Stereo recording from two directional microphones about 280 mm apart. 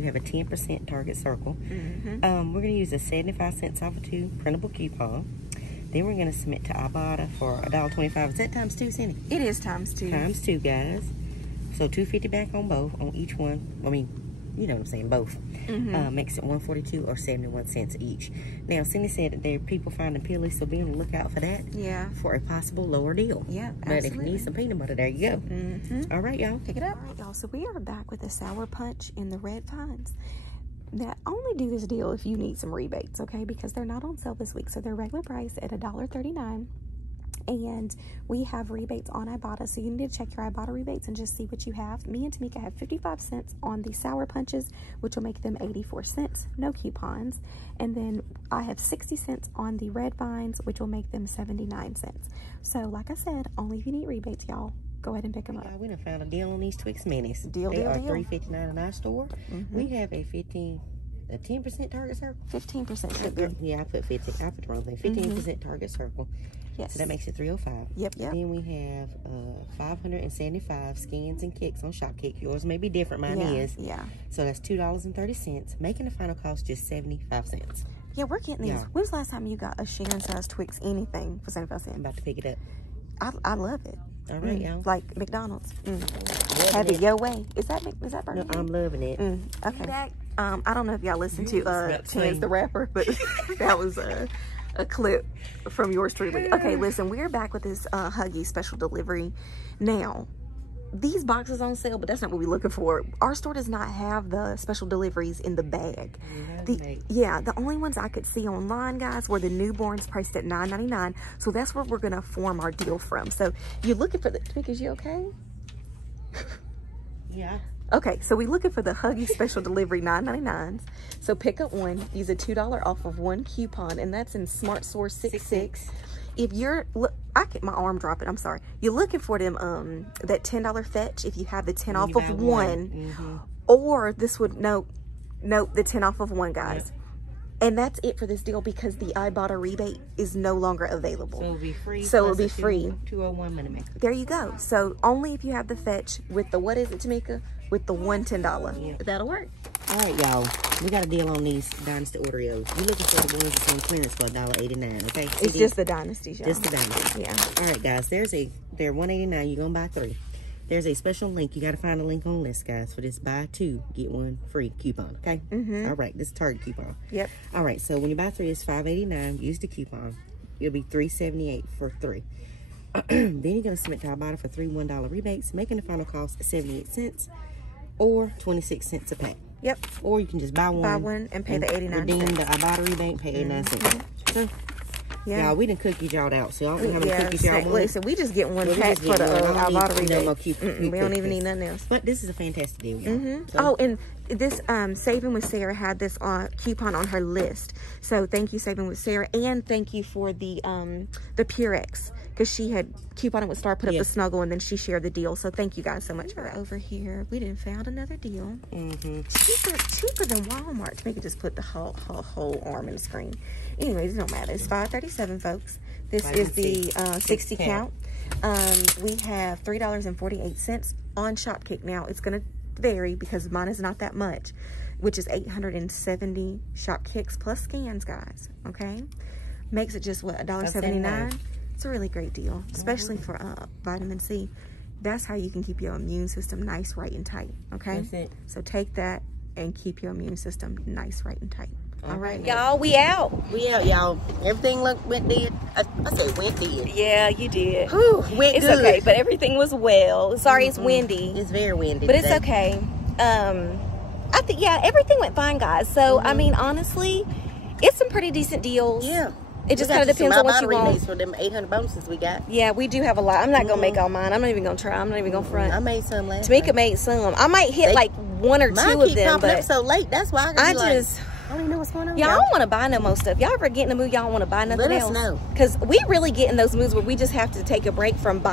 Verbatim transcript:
We have a ten percent Target Circle. Mm-hmm. um, we're going to use a seventy-five cents off of two printable coupon. Then we're going to submit to Ibotta for one dollar twenty-five. Is that times two, Cindy? It is times two. Times two, guys. So two fifty back on both, on each one. I mean, you know what I'm saying, both. Mm-hmm. uh, makes it one forty-two or seventy-one cents each. Now, Cindy said that there are people finding peelies, so be on the lookout for that. Yeah. For a possible lower deal. Yeah, absolutely. But if you need some peanut butter, there you go. Mm-hmm. All right, y'all. Pick it up. All right, y'all. So we are back with a Sour Punch in the Red Vines. Now, only do this deal if you need some rebates, okay? Because they're not on sale this week, so they're regular price at one dollar thirty-nine. And we have rebates on Ibotta, so you need to check your Ibotta rebates and just see what you have. Me and Tamika have fifty-five cents on the Sour Punches, which will make them eighty-four cents, no coupons. And then I have sixty cents on the Red Vines, which will make them seventy-nine cents. So, like I said, only if you need rebates, y'all. Go ahead and pick them up. We done found a deal on these Twix Minis. Deal, they deal, are deal. three fifty-nine in our store. Mm-hmm. We have a fifteen, a ten percent Target Circle. Fifteen percent. Yeah, I put fifteen. I put the wrong thing. Fifteen percent mm-hmm. Target Circle. Yes. So that makes it three oh five. Yep, yep. Then we have uh, five hundred seventy-five skins and kicks on Shopkick. Yours may be different. Mine yeah, is. Yeah. So that's two dollars and thirty cents, making the final cost just seventy-five cents. Yeah, we're getting these. Yeah. When's the last time you got a Sharon size Twix anything for seventy-five cents? I'm about to pick it up. I, I love it. All right, mm. y'all. Like McDonald's. Mm. Have it your way. Is that is that Burger King? No, I'm loving it. Mm. Okay. Back. Um, I don't know if y'all listened to uh, Chance the Rapper, but that was uh, a clip from yours truly. Okay, listen, we're back with this uh, Huggies special delivery. Now, these boxes on sale, but that's not what we're looking for. Our store does not have the special deliveries in the bag. The, yeah, the only ones I could see online, guys, were the newborns priced at nine ninety-nine. So that's where we're going to form our deal from. So you're looking for the... Twig, is you okay? Yeah. Okay, so we're looking for the Huggies special delivery nine ninety-nines. So pick up one, use a two dollar off of one coupon, and that's in Smart Source six six. If you're, look, I get my arm dropping, I'm sorry. You're looking for them, um, that ten dollar fetch if you have the ten off of one. one. Mm-hmm. Or this would, no, no, the ten off of one, guys. Yep. And that's it for this deal because the Ibotta rebate is no longer available. So it'll be free. So it'll be free. two oh one Money Maker. There you go. So only if you have the fetch with the, what is it, Tamika? With the one ten dollar. Yeah. That'll work. All right, y'all. We got a deal on these Dynasty Oreos. You're looking for the ones that's on clearance for one dollar eighty-nine, okay? It's C D? Just the Dynasty, y'all. Just the Dynasty. Yeah. All right, guys. There's a, they're one eighty-nine. You're going to buy three. There's a special link. You got to find a link on list, guys, for this buy two, get one free coupon, okay? Mm-hmm. All right. This is Target coupon. Yep. All right. So when you buy three, it's five eighty-nine. Use the coupon. It'll be three seventy-eight for three. Then you're going to submit to Ibotta for three one dollar rebates, making the final cost seventy-eight cents. Or twenty-six cents a pack. Yep. Or you can just buy one. Buy one and pay and the eighty-nine redeem cents. Redeem the Ibotta rebate and pay eighty-nine mm-hmm. cents. So, yeah. Y'all, we done cookies y'all out. So y'all don't have any yeah, cookies y'all want. Listen, we just get one well, pack for the uh, Ibotta rebate. No cute, cute, cute we don't even need nothing else. But this is a fantastic deal, y'all. Mm-hmm. So, oh, and this um, Saving with Sarah had this uh, coupon on her list. So thank you, Saving with Sarah. And thank you for the, um, the Purex. Because she had couponed with Star, put up yep. the Snuggle, and then she shared the deal. So thank you guys so much for over here. We didn't found another deal. Mm-hmm. Cheaper, cheaper than Walmart. To make it just put the whole, whole, whole arm in the screen. Anyways, it don't matter. It's five thirty-seven, folks. This like is the uh, sixty count. Um, we have three dollars and forty-eight cents on Shopkick. Now, it's going to vary because mine is not that much, which is eight hundred seventy Shopkicks plus scans, guys. Okay? Makes it just, what, one dollar seventy-nine? It's a really great deal, especially mm-hmm. for uh, vitamin C. That's how you can keep your immune system nice, right, and tight, okay? That's it. So take that and keep your immune system nice, right, and tight. All right, y'all, we out. We out, y'all. Everything looked went did. I, I said went did. Yeah, you did. Whew, went it's good. Okay, but everything was well. Sorry, mm-hmm. it's windy. It's very windy But today. It's okay. Um, I think, yeah, everything went fine, guys. So, mm-hmm. I mean, honestly, it's some pretty decent deals. Yeah. It just kind of depends on what you want. For them eight hundred bonuses we got. Yeah, we do have a lot. I'm not mm-hmm. gonna make all mine. I'm not even gonna try. I'm not even gonna front. I made some last Tamika night. made some. I might hit they, like one or two of them, but up so late. That's why I, I just. Like, I don't even know what's going on. Y'all don't want to buy no more stuff. Y'all ever get in the mood y'all want to buy nothing Let else? Let us know. Because we really get in those moods where we just have to take a break from buying.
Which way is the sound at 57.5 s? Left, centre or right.
Centre.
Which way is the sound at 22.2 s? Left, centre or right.
Left.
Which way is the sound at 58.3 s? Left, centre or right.
Right.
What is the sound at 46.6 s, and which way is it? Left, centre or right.
Speech, centre.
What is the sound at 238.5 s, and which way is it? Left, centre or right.
Speech, centre.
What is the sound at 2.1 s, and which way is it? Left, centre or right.
Speech, left.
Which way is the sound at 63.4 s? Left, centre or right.
Right.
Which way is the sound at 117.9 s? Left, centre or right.
Centre.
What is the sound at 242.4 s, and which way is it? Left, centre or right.
Speech, centre.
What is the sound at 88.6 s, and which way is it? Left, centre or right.
Speech, centre.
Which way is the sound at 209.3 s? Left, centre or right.
Centre.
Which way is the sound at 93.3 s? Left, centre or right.
Centre.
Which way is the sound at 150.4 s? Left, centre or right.
Centre.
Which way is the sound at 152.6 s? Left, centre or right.
Centre.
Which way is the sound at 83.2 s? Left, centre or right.
Centre.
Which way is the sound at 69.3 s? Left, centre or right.
Right.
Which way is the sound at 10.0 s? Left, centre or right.
Left.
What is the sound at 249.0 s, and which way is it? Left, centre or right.
Speech, centre.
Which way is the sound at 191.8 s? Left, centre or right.
Right.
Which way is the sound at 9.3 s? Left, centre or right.
Centre.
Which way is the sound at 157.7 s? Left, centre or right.
Right.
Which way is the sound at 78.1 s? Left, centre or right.
Centre.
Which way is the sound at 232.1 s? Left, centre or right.
Centre.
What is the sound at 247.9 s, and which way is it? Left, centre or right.
Speech, centre.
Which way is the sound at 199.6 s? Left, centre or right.
Centre.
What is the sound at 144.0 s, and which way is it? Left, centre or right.
A woman's voice, centre.